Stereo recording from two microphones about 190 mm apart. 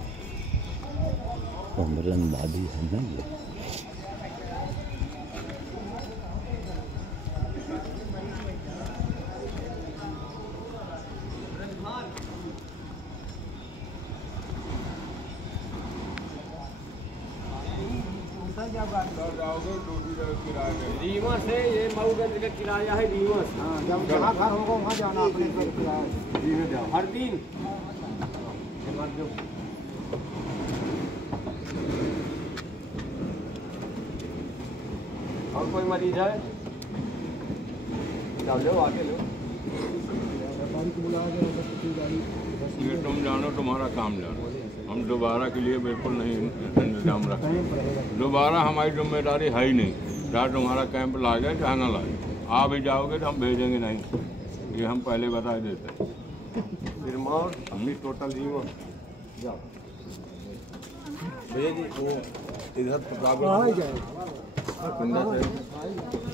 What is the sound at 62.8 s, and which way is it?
Speech, 60° left (ahead or behind).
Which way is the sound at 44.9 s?
5° left (ahead or behind).